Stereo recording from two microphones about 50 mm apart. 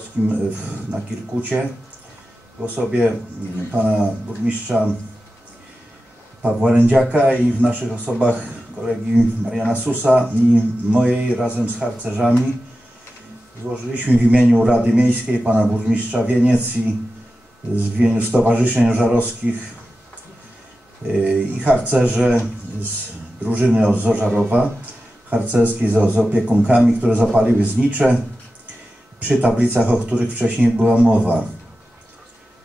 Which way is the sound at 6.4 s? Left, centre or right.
Right.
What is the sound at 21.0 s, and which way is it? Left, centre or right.
Speech, right.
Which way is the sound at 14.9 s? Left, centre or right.
Right.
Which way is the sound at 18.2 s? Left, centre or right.
Right.